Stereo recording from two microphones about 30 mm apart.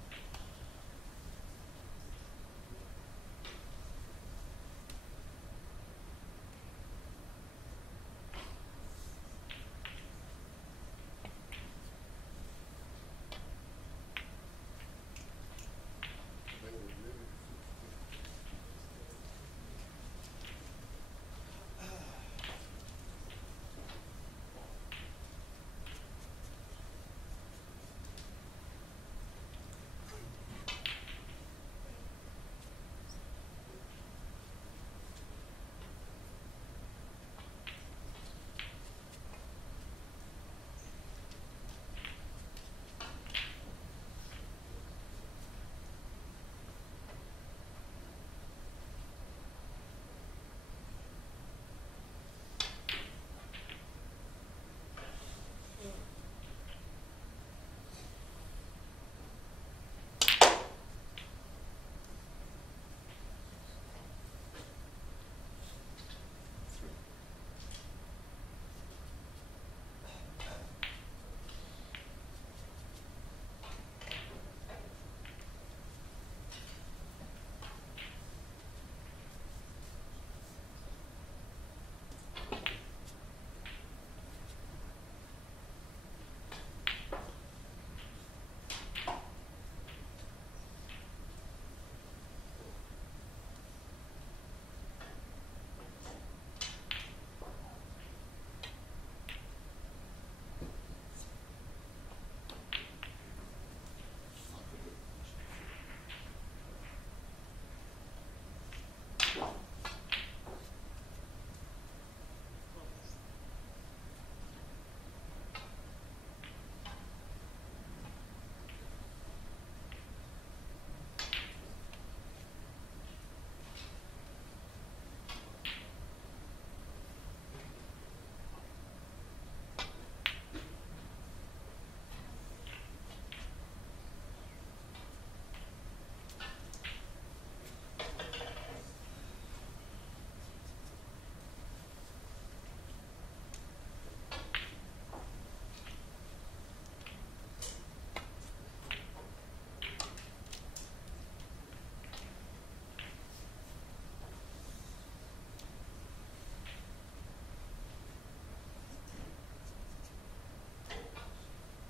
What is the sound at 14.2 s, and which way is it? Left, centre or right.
Finger snapping, centre.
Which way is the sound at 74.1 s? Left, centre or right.
Left.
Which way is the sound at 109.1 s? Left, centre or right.
Centre.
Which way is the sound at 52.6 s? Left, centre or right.
Left.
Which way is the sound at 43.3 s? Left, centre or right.
Left.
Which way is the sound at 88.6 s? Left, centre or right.
Left.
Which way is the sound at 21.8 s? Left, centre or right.
Centre.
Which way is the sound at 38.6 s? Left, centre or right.
Left.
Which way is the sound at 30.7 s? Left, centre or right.
Left.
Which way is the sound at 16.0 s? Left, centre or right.
Centre.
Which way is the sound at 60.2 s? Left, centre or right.
Centre.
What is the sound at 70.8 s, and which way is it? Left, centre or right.
Finger snapping, left.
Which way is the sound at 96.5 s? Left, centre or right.
Left.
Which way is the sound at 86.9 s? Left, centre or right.
Left.